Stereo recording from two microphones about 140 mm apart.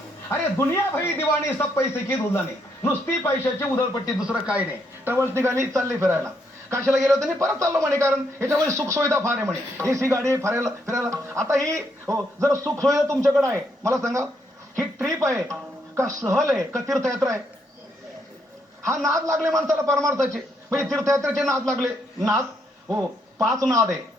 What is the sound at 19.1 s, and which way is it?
Speech, 25° right (ahead or behind).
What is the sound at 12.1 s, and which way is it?
A man's voice, 20° right (ahead or behind).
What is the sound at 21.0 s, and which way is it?
A man's voice, 20° right (ahead or behind).